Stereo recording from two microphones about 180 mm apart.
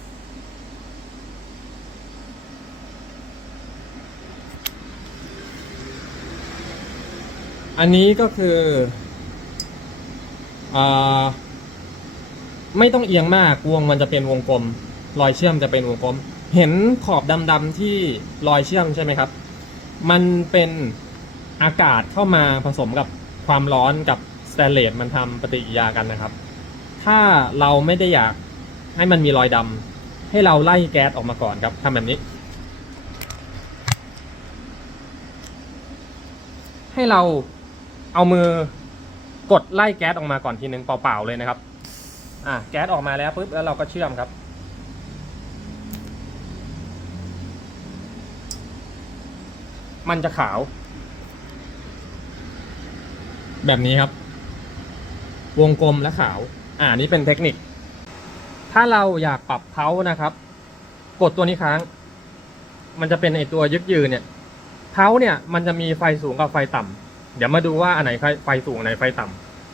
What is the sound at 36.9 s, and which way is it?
A man's voice, centre (ahead or behind).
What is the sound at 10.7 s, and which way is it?
Speech, 35° left (ahead or behind).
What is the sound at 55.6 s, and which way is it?
Speech, 35° left (ahead or behind).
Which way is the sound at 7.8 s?
35° left (ahead or behind).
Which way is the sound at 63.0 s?
5° left (ahead or behind).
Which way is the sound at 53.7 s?
35° left (ahead or behind).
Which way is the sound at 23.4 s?
35° left (ahead or behind).